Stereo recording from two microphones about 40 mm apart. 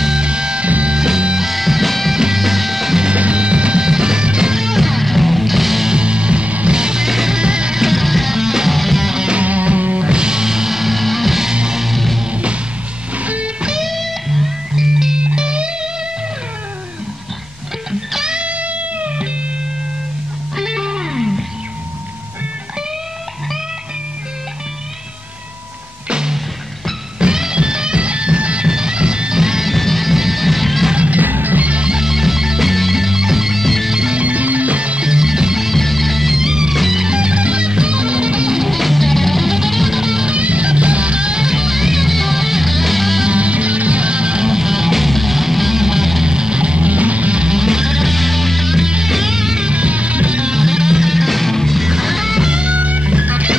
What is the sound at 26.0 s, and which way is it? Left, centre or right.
Music, right.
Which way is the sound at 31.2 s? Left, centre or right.
Right.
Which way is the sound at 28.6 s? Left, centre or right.
Centre.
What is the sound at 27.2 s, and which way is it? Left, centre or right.
Music, centre.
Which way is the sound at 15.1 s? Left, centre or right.
Right.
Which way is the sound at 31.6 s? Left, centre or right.
Right.